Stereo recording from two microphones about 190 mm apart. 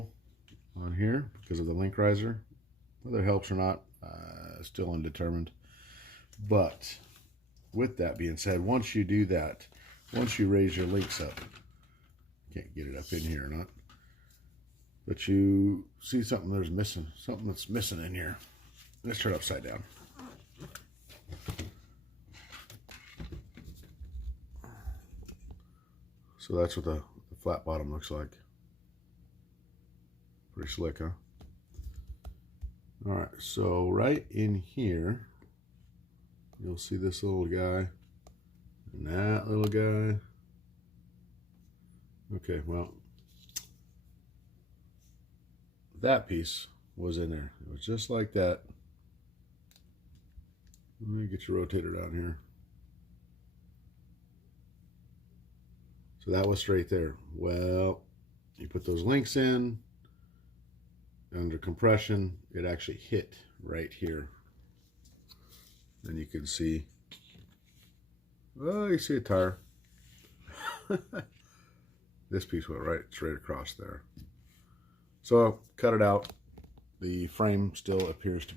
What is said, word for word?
on here because of the link riser. Whether it helps or not, uh, still undetermined. But with that being said, once you do that, once you raise your links up, can't get it up in here or not, but you see something there's missing, something that's missing in here. Let's turn it upside down. So that's what the, the flat bottom looks like. Pretty slick, huh? All right, so right in here, you'll see this little guy and that little guy. Okay, well, that piece was in there. It was just like that. Let me get your rotator down here. So that was straight there. Well, you put those links in, under compression, it actually hit right here. And you can see, oh, you see a tire. This piece went right straight across there. So cut it out. The frame still appears to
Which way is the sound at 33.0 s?
35° right (ahead or behind).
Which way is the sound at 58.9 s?
45° right (ahead or behind).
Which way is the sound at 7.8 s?
50° right (ahead or behind).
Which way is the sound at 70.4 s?
5° right (ahead or behind).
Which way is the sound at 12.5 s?
50° right (ahead or behind).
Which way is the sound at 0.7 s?
50° right (ahead or behind).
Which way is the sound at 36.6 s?
40° right (ahead or behind).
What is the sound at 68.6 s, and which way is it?
Speech, 5° right (ahead or behind).